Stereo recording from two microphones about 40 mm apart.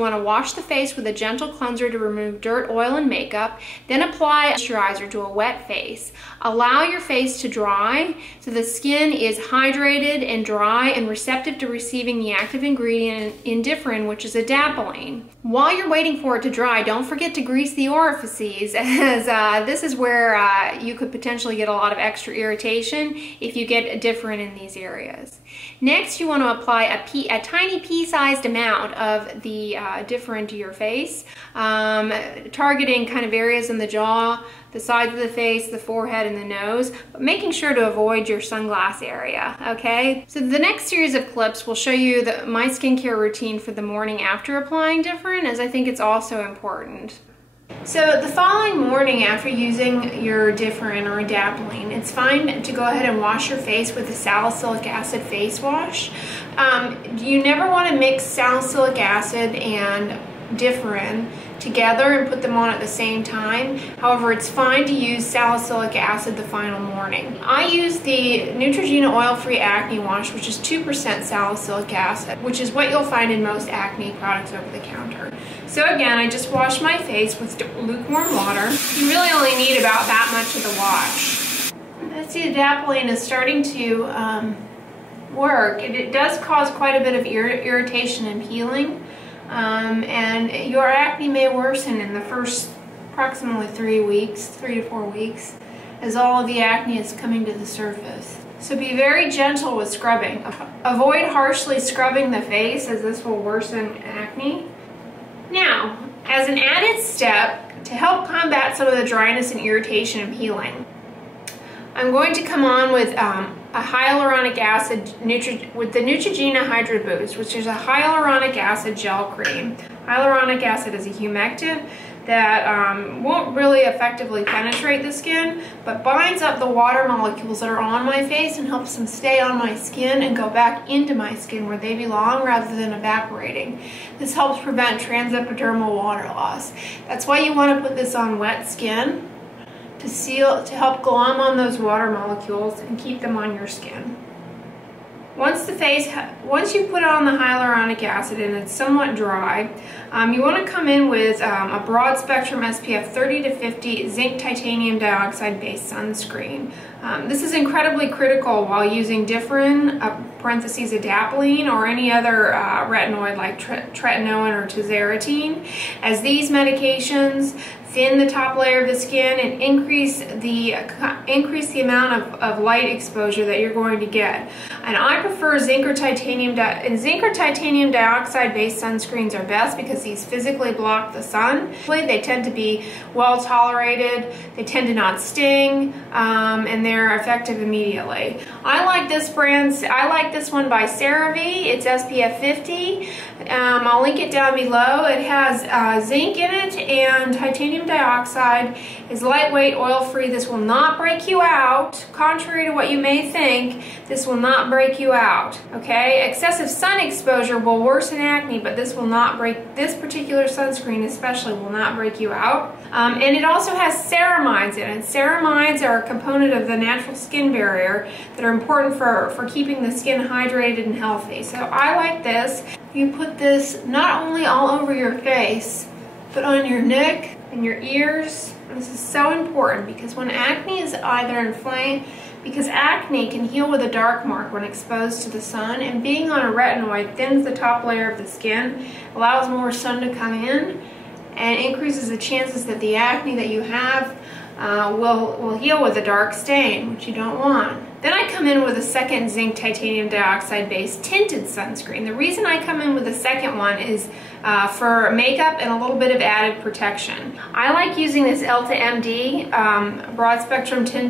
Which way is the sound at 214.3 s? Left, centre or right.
Centre.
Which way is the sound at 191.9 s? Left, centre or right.
Centre.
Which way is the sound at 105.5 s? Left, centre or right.
Centre.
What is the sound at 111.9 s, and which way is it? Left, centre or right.
A woman's voice, centre.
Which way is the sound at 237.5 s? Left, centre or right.
Centre.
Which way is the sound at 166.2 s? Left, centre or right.
Centre.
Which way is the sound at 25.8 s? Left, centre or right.
Centre.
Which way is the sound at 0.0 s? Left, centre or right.
Centre.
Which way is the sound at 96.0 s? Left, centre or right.
Centre.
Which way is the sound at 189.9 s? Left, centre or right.
Centre.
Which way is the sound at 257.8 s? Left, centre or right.
Centre.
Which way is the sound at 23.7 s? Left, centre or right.
Centre.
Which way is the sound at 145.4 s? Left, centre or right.
Centre.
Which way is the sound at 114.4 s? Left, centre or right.
Centre.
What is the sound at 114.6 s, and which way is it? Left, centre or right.
A woman's voice, centre.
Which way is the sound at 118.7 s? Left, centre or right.
Centre.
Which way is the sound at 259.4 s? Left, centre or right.
Centre.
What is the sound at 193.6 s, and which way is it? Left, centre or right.
A woman's voice, centre.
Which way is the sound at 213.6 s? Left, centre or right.
Centre.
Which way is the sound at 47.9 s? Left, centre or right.
Centre.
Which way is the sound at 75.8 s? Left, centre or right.
Centre.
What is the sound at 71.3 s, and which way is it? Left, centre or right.
Speech, centre.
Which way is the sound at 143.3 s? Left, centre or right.
Centre.